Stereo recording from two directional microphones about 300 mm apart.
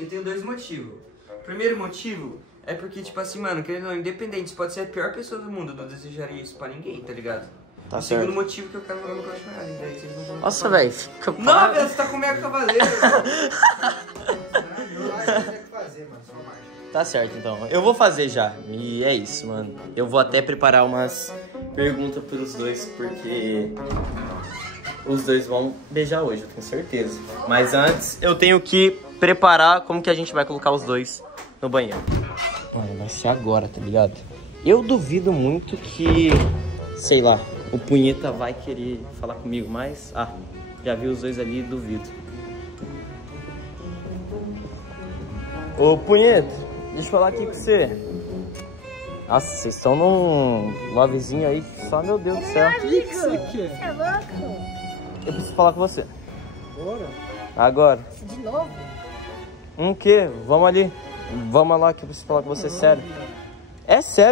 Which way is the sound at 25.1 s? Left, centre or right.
Centre.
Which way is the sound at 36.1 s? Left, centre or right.
Centre.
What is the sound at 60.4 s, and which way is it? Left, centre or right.
A man's voice, left.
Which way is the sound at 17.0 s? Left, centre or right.
Right.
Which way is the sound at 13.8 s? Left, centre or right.
Right.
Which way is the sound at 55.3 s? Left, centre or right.
Centre.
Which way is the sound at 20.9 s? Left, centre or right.
Centre.